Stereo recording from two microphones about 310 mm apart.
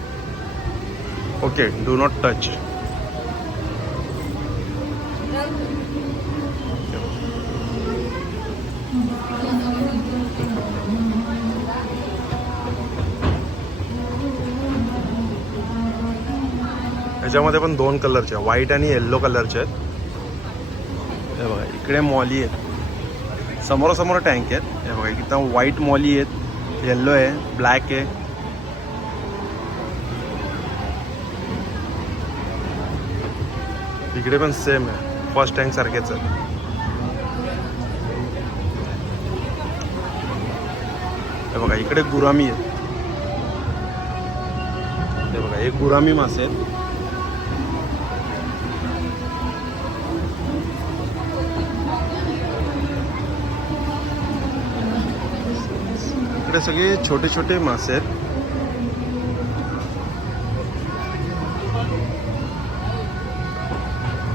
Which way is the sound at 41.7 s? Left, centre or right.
Centre.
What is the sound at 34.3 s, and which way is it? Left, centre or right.
Speech, centre.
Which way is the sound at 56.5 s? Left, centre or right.
Centre.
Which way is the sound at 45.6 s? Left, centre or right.
Centre.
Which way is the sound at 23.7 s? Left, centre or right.
Centre.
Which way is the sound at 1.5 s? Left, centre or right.
Centre.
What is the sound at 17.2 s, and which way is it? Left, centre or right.
Speech, centre.